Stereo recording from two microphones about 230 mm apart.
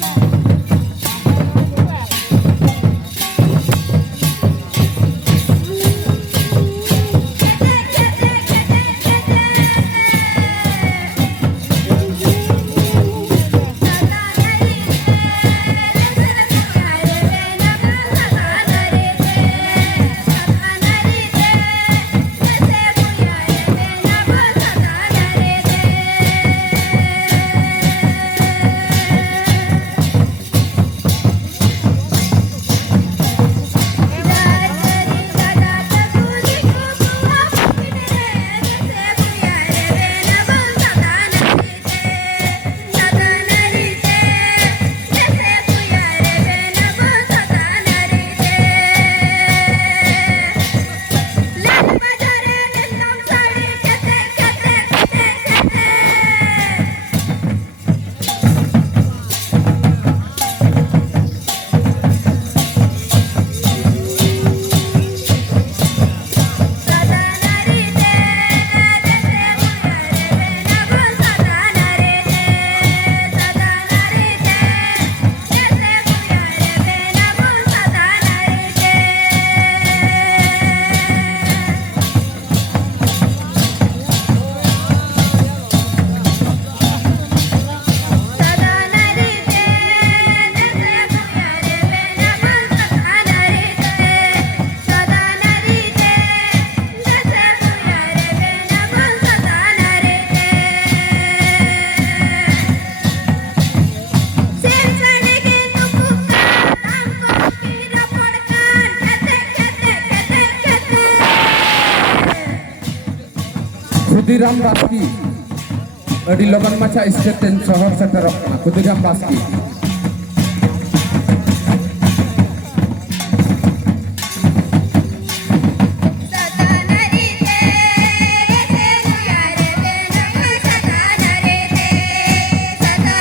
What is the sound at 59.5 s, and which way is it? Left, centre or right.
Music, centre.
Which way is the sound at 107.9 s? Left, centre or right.
Right.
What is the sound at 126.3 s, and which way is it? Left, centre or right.
Music, right.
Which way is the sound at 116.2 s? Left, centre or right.
Right.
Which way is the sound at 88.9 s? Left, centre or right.
Right.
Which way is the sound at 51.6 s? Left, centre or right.
Right.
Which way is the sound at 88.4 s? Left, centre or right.
Right.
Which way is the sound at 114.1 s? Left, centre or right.
Right.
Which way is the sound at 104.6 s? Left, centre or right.
Right.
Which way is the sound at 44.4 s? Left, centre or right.
Right.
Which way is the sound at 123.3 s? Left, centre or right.
Right.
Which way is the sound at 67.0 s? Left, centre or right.
Right.